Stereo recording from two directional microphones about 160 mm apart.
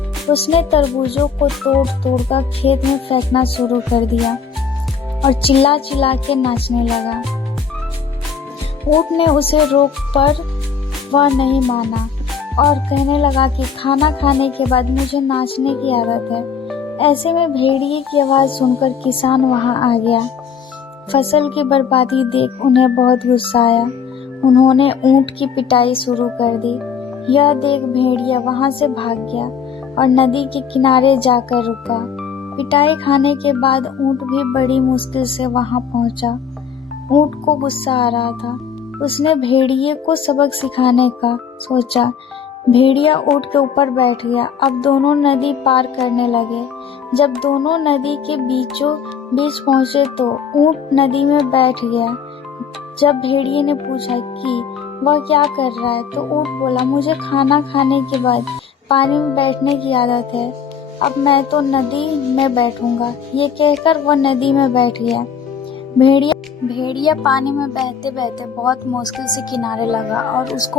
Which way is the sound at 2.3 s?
40° left (ahead or behind).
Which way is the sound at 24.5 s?
30° left (ahead or behind).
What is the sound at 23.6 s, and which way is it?
Music, 35° left (ahead or behind).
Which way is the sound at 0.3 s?
35° left (ahead or behind).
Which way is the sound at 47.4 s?
30° left (ahead or behind).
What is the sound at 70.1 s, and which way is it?
Speech, 5° left (ahead or behind).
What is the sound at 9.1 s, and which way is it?
Speech, 35° left (ahead or behind).